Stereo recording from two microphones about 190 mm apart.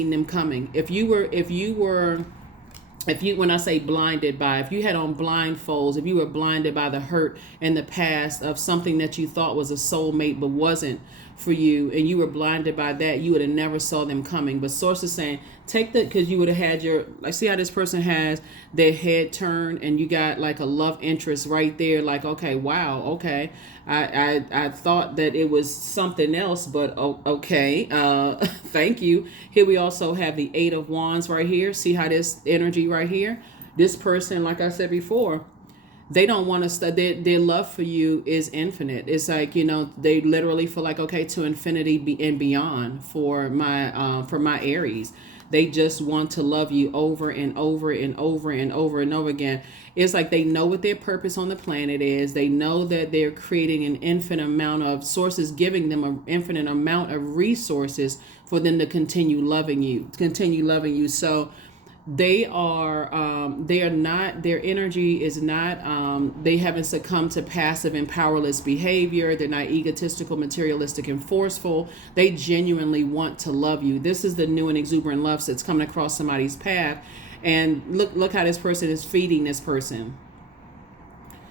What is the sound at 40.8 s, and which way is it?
Speech, 40° right (ahead or behind).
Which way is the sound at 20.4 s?
45° right (ahead or behind).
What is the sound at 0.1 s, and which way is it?
Speech, 45° right (ahead or behind).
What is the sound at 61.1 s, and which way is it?
Speech, 50° right (ahead or behind).